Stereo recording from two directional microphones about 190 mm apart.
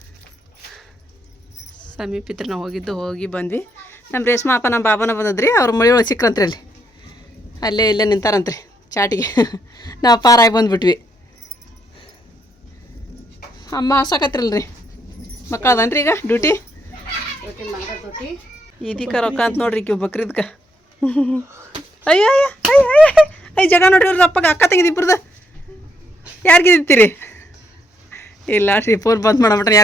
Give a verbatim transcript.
ಸಮೀಪ ಇತ್ತು ನಾವು ಹೋಗಿದ್ದು, ಹೋಗಿ ಬಂದ್ವಿ. ನಮ್ಮ ರೇಷ್ಮಾ ಅಪ್ಪ ನಮ್ಮ ಬಾಬನ ಬಂದದ್ರಿ, ಅವ್ರು ಮಳೆ ಒಳಗೆ ಸಿಕ್ರಂತ್ರಿ. ಅಲ್ಲಿ ಅಲ್ಲೇ ಇಲ್ಲೇ ನಿಂತಾರಂತ್ರಿ ಚಾಟಿಗೆ. ನಾವು ಪಾರಾಗಿ ಬಂದುಬಿಟ್ವಿ. ಅಮ್ಮ ಹಾಸಾಕತ್ತಿರಲ್ರಿ ಮಕ್ಕಳದನ್ರಿ ಈಗ ಡ್ಯೂಟಿ. ಇದಕ್ಕೆ ರೊಕ್ಕ ಅಂತ ನೋಡ್ರಿ ಕಿವ್ ಬಕ್ರಿದ್ಕ. ಅಯ್ಯ ಅಯ್ಯ ಅಯ್ಯ ಅಯ್ಯ ಅಯ್ಯ ಜಗ ನೋಡ್ರಿ ಅವ್ರದ್ದು ಅಪ್ಪಗೆ ಅಕ್ಕ ತೆಗೆದು ಇಬ್ಬರದು ಯಾರಿಗಿದ್ದೀರಿ? ಇಲ್ಲ ರೀ ಫೋನ್ ಬಂದ್ ಮಾಡಬಿಟ್ರೆ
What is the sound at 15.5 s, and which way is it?
Speech, 15° left (ahead or behind).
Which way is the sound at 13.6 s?
20° left (ahead or behind).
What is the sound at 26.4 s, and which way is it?
Speech, 10° left (ahead or behind).